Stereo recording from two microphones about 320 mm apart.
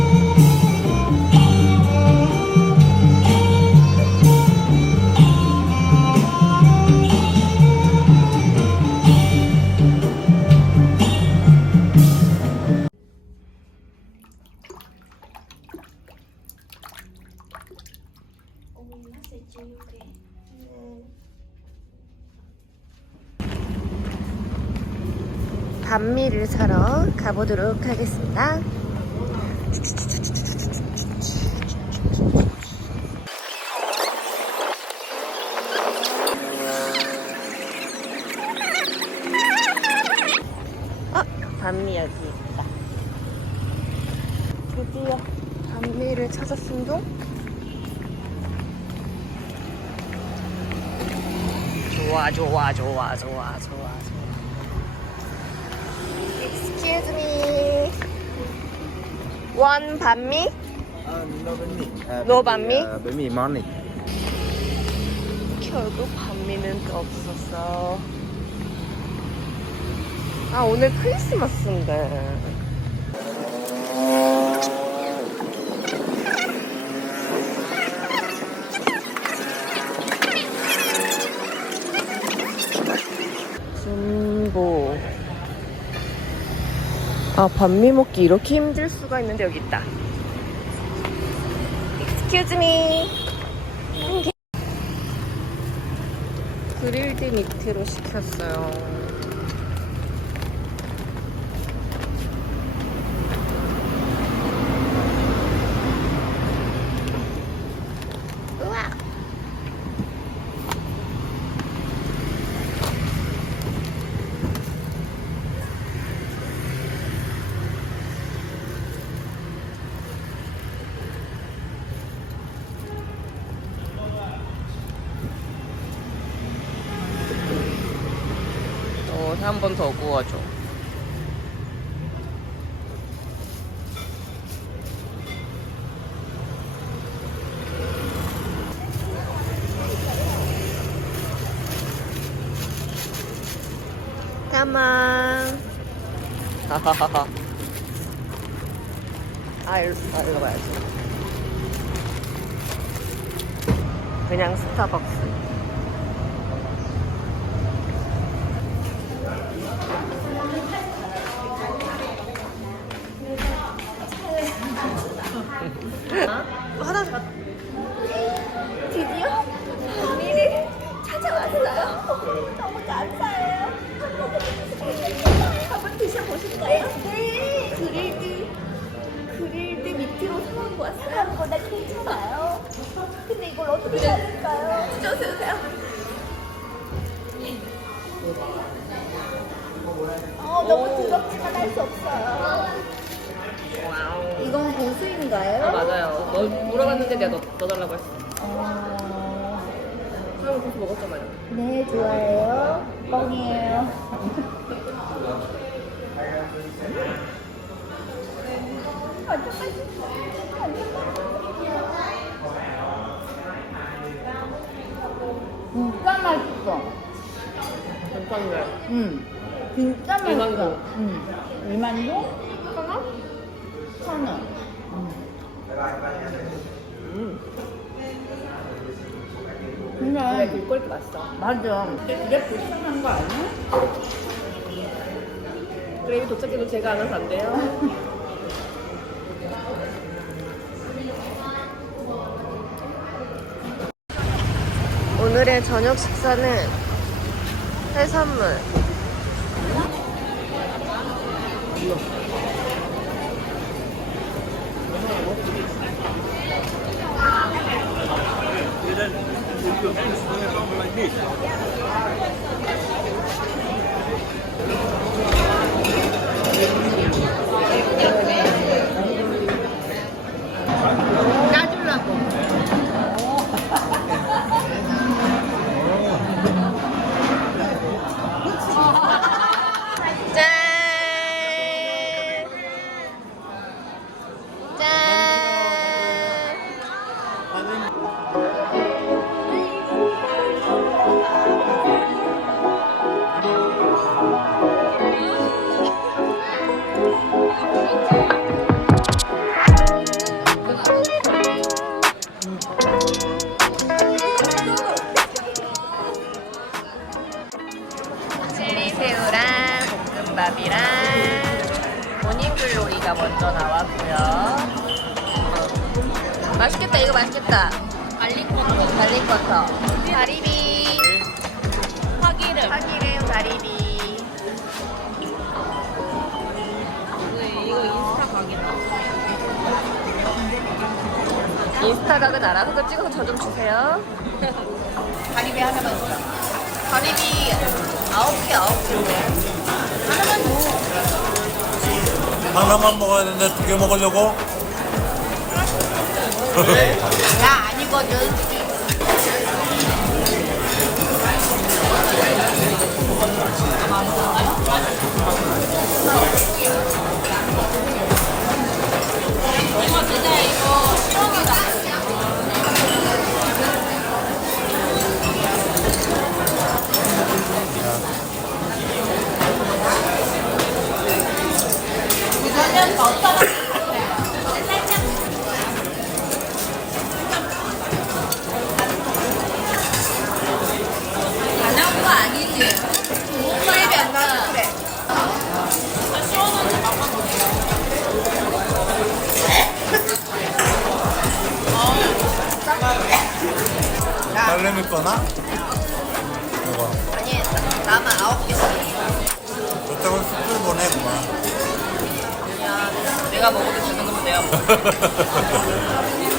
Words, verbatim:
반미를 사러 가보도록 하겠습니다. 어? 반미 여기 있다. 드디어 반미를 찾았음도? 좋아 좋아 좋아 좋아 좋아 Excuse me. One 반미? Uh, no 반미. Uh, no 반미? Uh, 반미 money. 결국 반미는 또 없었어. 아 오늘 크리스마스인데. 중보. 아 반미 먹기 이렇게 힘들 수가 있는데 여기 있다. Excuse me. 그릴드 미트로 시켰어요. 우와. 한 번 더 구워줘. 까만. 하하하하. 아, 일로, 아, 일로 가야지. 그냥 스타벅스. 화장실 갔다. 드디어 반미를 찾아왔어요. 너무 감사해요. 한번 드셔보실까요? 네. 그릴드 그릴드 미트로 사갖고 왔어요. 하는 나 괜찮아요. 근데 이걸 어떻게 해야 될까요? 찢어주세요. 어 너무 뜨겁지만 할 수 없어요. 와우. 이건 고수인가요? 아, 맞아요. 너 물어봤는데 내가 너, 넣어달라고 했어. 어... 처음에 고수 먹었잖아요. 네, 좋아해요. 뻥이에요. 진짜 맛있어. 괜찮네. 응. 진짜 맛있어. 이만두. 응. 이만두? 천 원? 천 원. 응. 음. 근데 길거리 맛있어. 맞아. 이게 불쌍한 거 아니야? 그래, 이거 도착해도 제가 안 와서 안 돼요? 오늘의 저녁 식사는 해산물. 칠리새우랑 볶음밥이랑 모닝글로리가 먼저 나왔고요. 맛있겠다. 이거 맛있겠다. 갈릭버터, 갈릭버터, 다리비, 파기름, 파기름, 다리비. 이거 인스타 각이다. 인스타 각은 알아서 그 찍어서 저 좀 주세요. 다리비 하나만 줘. 다리비 아홉 개, 아홉 개인데 하나만 줘. 하나만 먹어야 되는데 두 개 먹으려고? 나 아니거든. 이거 진짜 이거 수영이다. 이거는 버터. 딸내미 거나? 이거. 아니, 나만 아홉 개 써. 저쪽은 숯불 보내, 그만. 야, 내가 먹어도 되는 거면 내가 먹어.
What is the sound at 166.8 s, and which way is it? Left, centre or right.
Speech, centre.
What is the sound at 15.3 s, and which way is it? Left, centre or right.
Water, centre.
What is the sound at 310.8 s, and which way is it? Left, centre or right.
Music, centre.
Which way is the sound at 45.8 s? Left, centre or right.
Centre.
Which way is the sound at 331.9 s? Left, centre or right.
Centre.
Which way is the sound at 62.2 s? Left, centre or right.
Centre.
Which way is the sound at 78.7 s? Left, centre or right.
Centre.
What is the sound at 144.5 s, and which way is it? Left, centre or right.
Speech, centre.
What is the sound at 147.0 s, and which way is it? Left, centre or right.
Speech, centre.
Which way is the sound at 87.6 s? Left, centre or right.
Centre.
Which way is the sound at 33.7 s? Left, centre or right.
Centre.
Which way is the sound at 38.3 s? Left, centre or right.
Centre.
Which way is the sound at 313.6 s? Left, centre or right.
Centre.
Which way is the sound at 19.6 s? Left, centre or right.
Centre.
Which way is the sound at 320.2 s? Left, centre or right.
Right.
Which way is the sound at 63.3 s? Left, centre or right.
Centre.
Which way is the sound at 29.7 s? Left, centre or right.
Centre.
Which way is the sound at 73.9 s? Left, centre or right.
Centre.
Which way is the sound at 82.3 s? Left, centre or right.
Centre.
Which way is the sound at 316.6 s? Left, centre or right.
Centre.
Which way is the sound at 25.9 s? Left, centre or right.
Centre.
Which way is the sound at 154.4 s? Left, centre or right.
Centre.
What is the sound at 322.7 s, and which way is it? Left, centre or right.
Music, centre.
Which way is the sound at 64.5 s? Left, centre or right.
Left.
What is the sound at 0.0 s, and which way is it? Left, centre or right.
Music, centre.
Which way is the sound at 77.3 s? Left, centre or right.
Centre.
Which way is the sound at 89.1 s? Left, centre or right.
Centre.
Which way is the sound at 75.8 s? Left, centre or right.
Centre.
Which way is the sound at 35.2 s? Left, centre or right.
Centre.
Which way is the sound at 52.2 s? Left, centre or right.
Centre.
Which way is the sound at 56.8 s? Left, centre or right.
Centre.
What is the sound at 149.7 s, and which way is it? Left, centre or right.
Speech, centre.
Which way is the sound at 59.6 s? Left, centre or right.
Centre.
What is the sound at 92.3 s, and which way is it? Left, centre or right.
Speech, centre.